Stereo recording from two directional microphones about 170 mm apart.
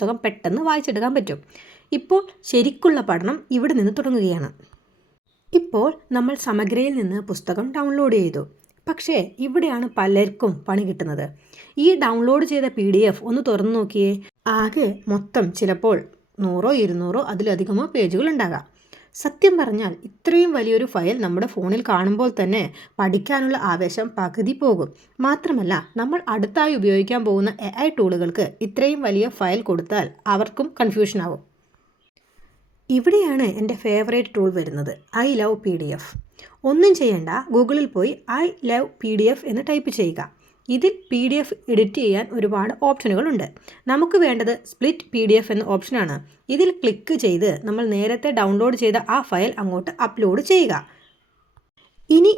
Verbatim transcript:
പുസ്തകം പെട്ടെന്ന് വായിച്ചെടുക്കാൻ പറ്റും. ഇപ്പോൾ ശരിക്കുള്ള പഠനം ഇവിടെ നിന്ന് തുടങ്ങുകയാണ്. ഇപ്പോൾ നമ്മൾ സമഗ്രയിൽ നിന്ന് പുസ്തകം ഡൗൺലോഡ് ചെയ്തു. പക്ഷേ ഇവിടെയാണ് പലർക്കും പണി കിട്ടുന്നത്. ഈ ഡൗൺലോഡ് ചെയ്ത പി ഡി എഫ് ഒന്ന് തുറന്നു നോക്കിയേ. ആകെ മൊത്തം ചിലപ്പോൾ നൂറോ ഇരുന്നൂറോ അതിലധികമോ പേജുകൾ ഉണ്ടാകാം. സത്യം പറഞ്ഞാൽ ഇത്രയും വലിയൊരു ഫയൽ നമ്മുടെ ഫോണിൽ കാണുമ്പോൾ തന്നെ പഠിക്കാനുള്ള ആവേശം പകുതി പോകും. മാത്രമല്ല, നമ്മൾ അടുത്തായി ഉപയോഗിക്കാൻ പോകുന്ന എ ഐ ടൂളുകൾക്ക് ഇത്രയും വലിയ ഫയൽ കൊടുത്താൽ അവർക്കും കൺഫ്യൂഷൻ ആവും. ഇവിടെയാണ് എൻ്റെ ഫേവറേറ്റ് ടൂൾ വരുന്നത്, I love P D F. ഒന്നും ചെയ്യേണ്ട, ഗൂഗിളിൽ പോയി I love P D F എന്ന് ടൈപ്പ് ചെയ്യുക. ഇതിൽ പി ഡി എഫ് എഡിറ്റ് ചെയ്യാൻ ഒരുപാട് ഓപ്ഷനുകളുണ്ട്. നമുക്ക് വേണ്ടത് സ്പ്ലിറ്റ് പി ഡി എഫ് എന്ന ഓപ്ഷനാണ്. ഇതിൽ ക്ലിക്ക് ചെയ്ത് നമ്മൾ നേരത്തെ ഡൗൺലോഡ് ചെയ്ത ആ ഫയൽ അങ്ങോട്ട് അപ്ലോഡ് ചെയ്യുക. ഇനി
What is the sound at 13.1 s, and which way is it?
Speech, 5° right (ahead or behind).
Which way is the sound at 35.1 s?
15° right (ahead or behind).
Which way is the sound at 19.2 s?
20° right (ahead or behind).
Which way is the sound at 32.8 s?
15° right (ahead or behind).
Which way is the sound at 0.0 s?
5° right (ahead or behind).